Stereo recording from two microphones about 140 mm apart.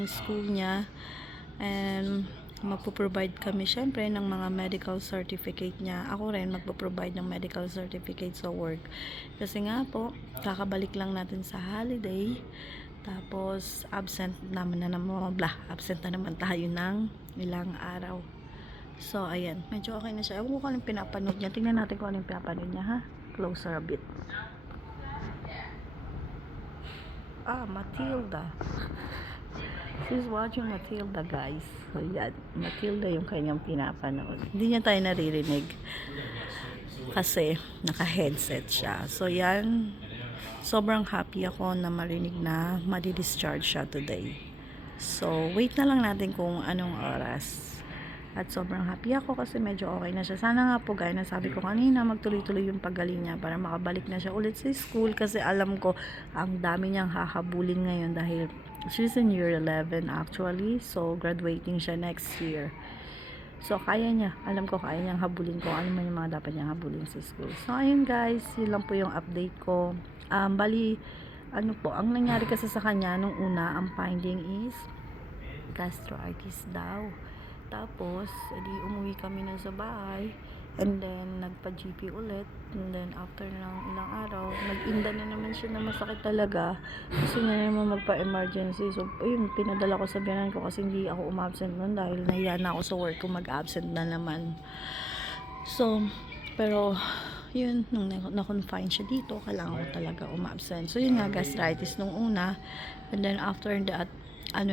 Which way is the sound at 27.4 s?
35° right (ahead or behind).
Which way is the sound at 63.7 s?
15° right (ahead or behind).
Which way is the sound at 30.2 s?
25° right (ahead or behind).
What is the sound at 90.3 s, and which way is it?
A woman's voice, 15° right (ahead or behind).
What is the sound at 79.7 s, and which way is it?
Speech, 20° right (ahead or behind).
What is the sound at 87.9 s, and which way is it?
Speech, 35° right (ahead or behind).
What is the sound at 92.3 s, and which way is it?
A woman's voice, 10° right (ahead or behind).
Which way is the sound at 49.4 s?
30° right (ahead or behind).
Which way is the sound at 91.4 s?
35° right (ahead or behind).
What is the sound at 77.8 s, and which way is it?
Speech, 20° right (ahead or behind).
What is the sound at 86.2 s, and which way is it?
Speech, 30° right (ahead or behind).